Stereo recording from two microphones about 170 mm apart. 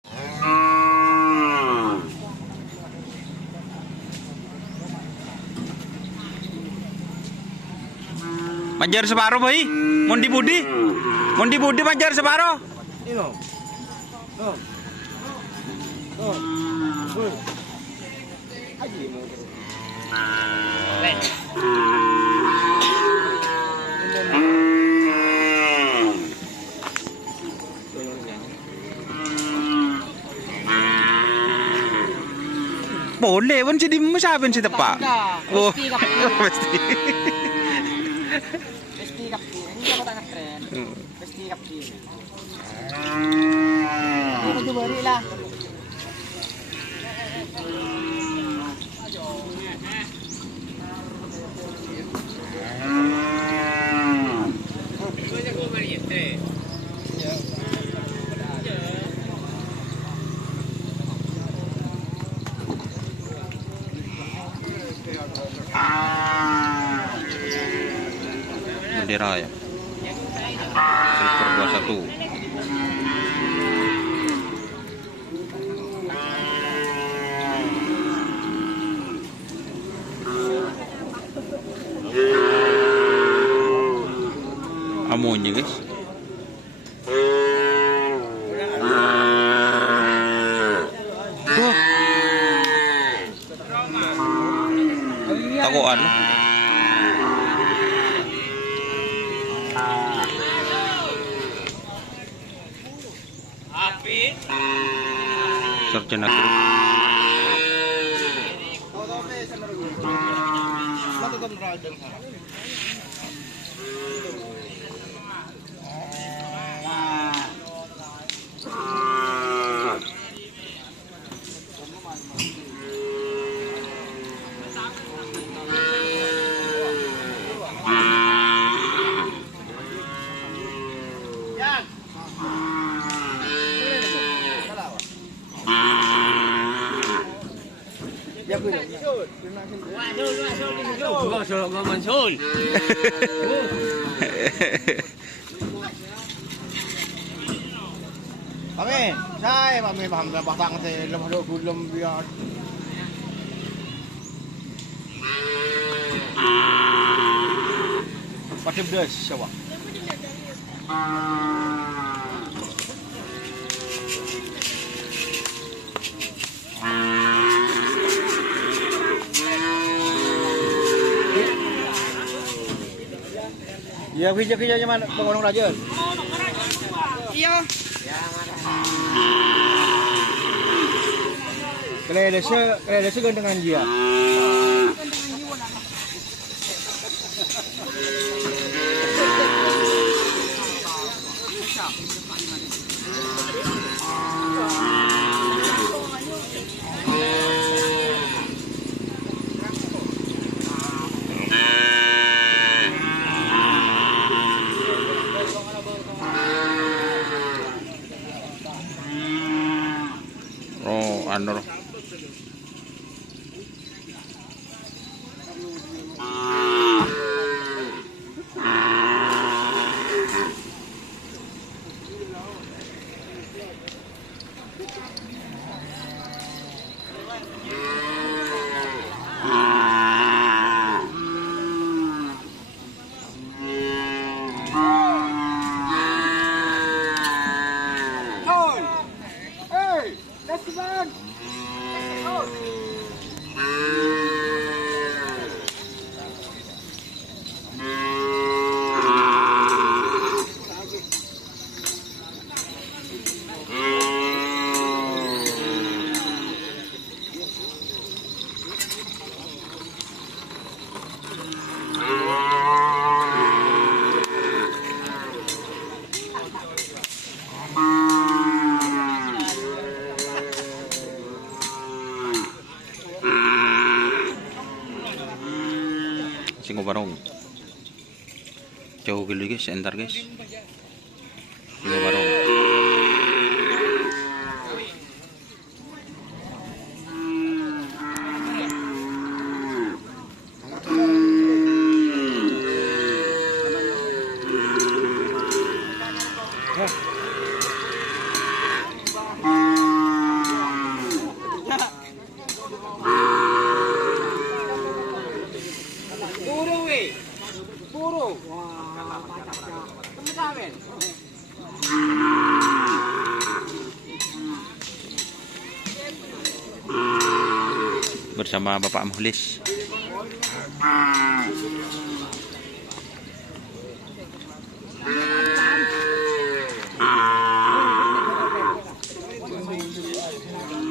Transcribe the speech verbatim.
Manjar separuh boy, mundi budi, mundi budi manjar separuh. Ini loh, loh, loh, loh, aji mau terus. Boleh pun jadi masalah sih tepak. Oh, pasti. Pasti kapten, ini aku tak ngetren. Pasti kapten. Ini baju baru lah. Bendera ya, silver dua puluh satu. Amonya guys. Takoan. Sarjana guru. Amin, saya kami paham dan pasang saya lemah dua belum biar. Pakai beras siapa? Iya, kerja kerja zaman Pengorong Raja. Iya. Kalau desa, kalau desa gantengan dia. Oh, anu. Singobarong jauh gila guys, entar guys. Singobarong bersama Bapak Muhlis.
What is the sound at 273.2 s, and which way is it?
Livestock, 70° left (ahead or behind).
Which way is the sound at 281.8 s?
50° left (ahead or behind).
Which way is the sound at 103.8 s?
40° left (ahead or behind).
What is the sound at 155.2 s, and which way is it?
Livestock, 35° left (ahead or behind).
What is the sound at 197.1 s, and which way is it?
Music, 40° left (ahead or behind).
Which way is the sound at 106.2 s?
55° left (ahead or behind).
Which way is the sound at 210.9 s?
Centre (ahead or behind).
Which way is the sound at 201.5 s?
60° right (ahead or behind).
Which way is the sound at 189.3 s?
25° left (ahead or behind).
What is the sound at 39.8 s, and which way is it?
Music, 30° left (ahead or behind).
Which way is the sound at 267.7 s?
35° left (ahead or behind).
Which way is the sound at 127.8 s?
35° left (ahead or behind).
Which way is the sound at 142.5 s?
25° left (ahead or behind).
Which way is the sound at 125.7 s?
35° left (ahead or behind).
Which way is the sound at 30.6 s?
75° left (ahead or behind).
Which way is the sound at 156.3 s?
40° left (ahead or behind).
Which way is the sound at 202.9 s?
65° left (ahead or behind).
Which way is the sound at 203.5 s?
40° left (ahead or behind).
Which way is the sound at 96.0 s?
55° left (ahead or behind).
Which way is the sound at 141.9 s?
30° left (ahead or behind).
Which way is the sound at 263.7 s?
50° right (ahead or behind).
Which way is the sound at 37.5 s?
55° left (ahead or behind).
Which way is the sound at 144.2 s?
Centre (ahead or behind).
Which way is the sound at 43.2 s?
20° right (ahead or behind).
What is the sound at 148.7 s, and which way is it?
Speech, 55° right (ahead or behind).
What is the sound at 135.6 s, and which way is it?
Livestock, 35° left (ahead or behind).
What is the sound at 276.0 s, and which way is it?
Cattle, 70° left (ahead or behind).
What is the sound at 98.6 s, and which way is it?
Cattle, 50° left (ahead or behind).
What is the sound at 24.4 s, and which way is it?
Livestock, 45° left (ahead or behind).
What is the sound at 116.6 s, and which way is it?
Music, 60° left (ahead or behind).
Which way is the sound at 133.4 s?
40° left (ahead or behind).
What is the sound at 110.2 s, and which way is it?
Vehicle, 30° left (ahead or behind).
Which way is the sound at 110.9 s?
35° left (ahead or behind).